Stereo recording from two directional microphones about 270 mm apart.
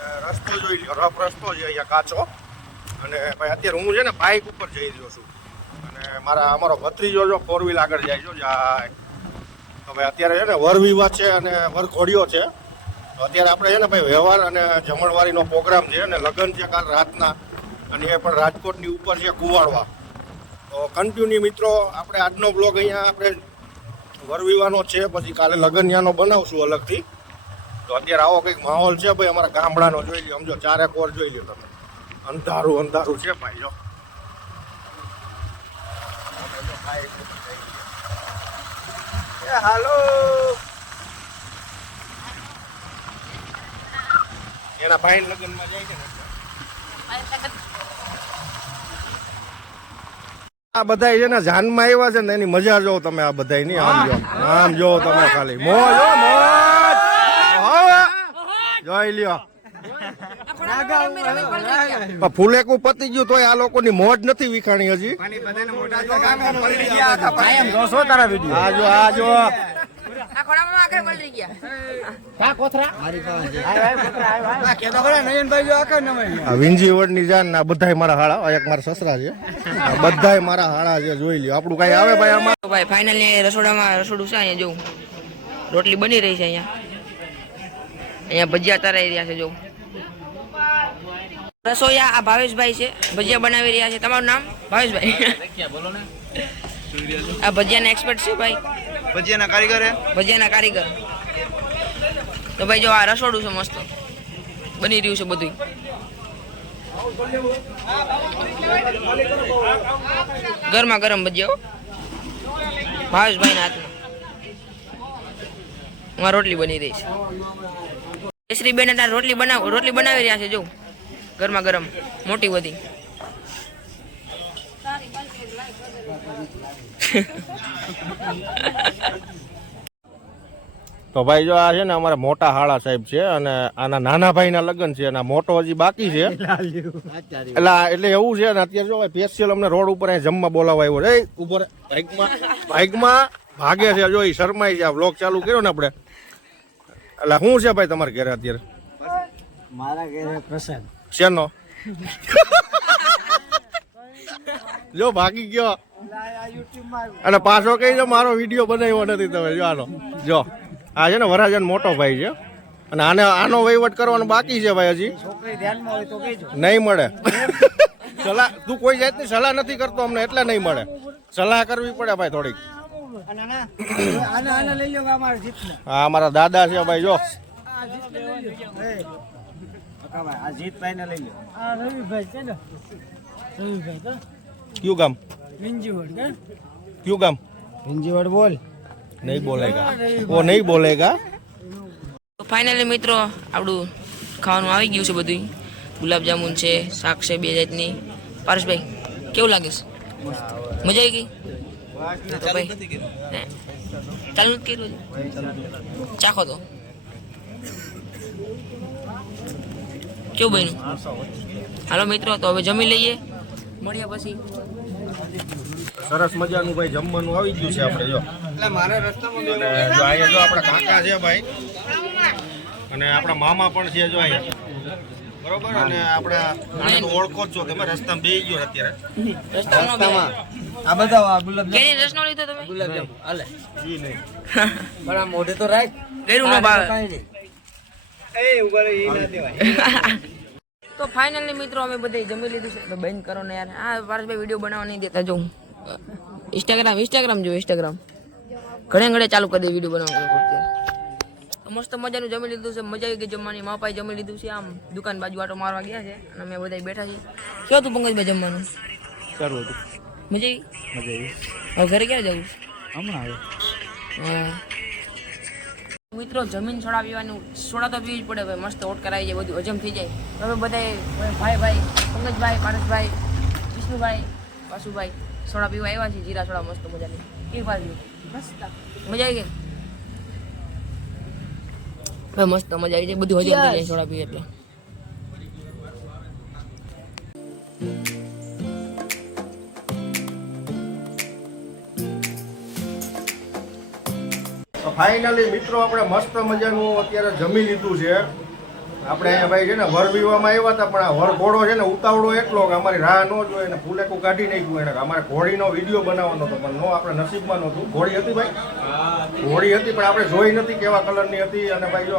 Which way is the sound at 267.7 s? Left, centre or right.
Centre.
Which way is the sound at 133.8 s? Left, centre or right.
Centre.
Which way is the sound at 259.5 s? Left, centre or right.
Centre.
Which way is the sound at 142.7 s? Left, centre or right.
Centre.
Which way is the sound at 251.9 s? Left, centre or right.
Centre.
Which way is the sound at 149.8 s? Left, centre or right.
Centre.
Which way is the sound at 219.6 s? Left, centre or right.
Centre.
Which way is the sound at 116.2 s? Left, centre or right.
Centre.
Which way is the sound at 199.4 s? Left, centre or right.
Left.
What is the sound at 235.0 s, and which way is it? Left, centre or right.
Speech, centre.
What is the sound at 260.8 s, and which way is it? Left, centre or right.
Speech, centre.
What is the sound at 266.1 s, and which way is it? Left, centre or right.
Speech, centre.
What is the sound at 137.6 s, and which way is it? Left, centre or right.
A man's voice, centre.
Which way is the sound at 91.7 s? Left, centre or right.
Centre.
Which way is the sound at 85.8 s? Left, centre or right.
Right.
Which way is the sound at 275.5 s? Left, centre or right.
Centre.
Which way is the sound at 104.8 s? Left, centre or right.
Centre.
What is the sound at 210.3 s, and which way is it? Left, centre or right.
A man's voice, left.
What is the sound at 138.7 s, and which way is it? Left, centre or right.
A man's voice, centre.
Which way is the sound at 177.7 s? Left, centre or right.
Right.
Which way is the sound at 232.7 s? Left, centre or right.
Centre.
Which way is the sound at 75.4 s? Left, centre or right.
Left.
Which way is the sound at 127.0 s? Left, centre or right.
Centre.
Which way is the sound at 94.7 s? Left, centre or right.
Centre.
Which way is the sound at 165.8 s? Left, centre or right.
Centre.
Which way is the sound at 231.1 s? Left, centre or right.
Centre.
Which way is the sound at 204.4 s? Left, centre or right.
Left.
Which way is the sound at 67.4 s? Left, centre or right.
Centre.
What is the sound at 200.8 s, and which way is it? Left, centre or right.
A man's voice, left.